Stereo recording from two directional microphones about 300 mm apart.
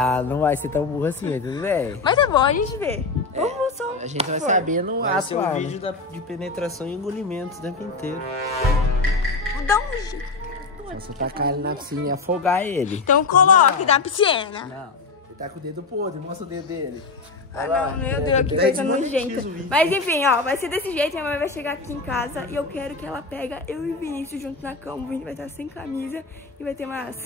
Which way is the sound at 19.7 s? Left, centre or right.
Centre.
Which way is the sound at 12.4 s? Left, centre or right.
Centre.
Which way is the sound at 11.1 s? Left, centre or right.
Right.